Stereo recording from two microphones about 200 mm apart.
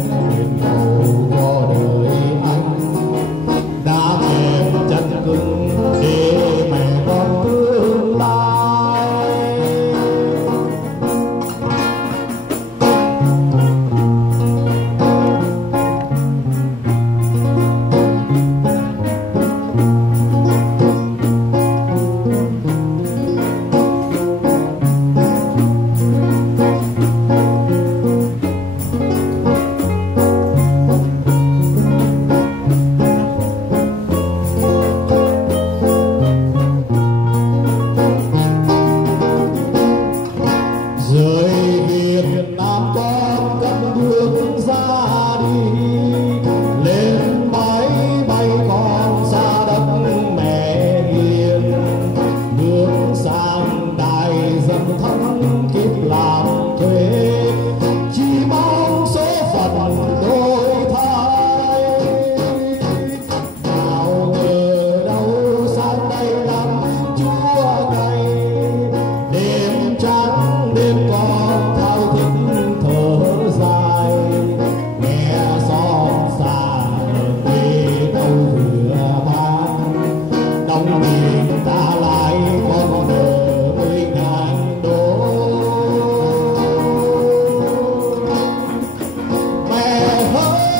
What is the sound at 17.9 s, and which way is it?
Music, 40° right (ahead or behind).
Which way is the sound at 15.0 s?
35° right (ahead or behind).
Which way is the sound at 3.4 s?
45° right (ahead or behind).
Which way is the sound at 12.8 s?
40° right (ahead or behind).